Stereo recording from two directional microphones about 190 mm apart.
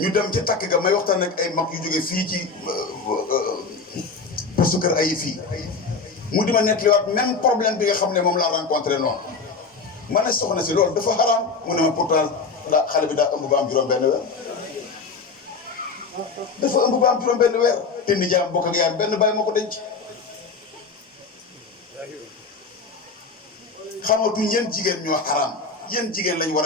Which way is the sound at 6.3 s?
50° left (ahead or behind).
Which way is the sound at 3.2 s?
50° left (ahead or behind).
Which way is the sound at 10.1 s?
50° left (ahead or behind).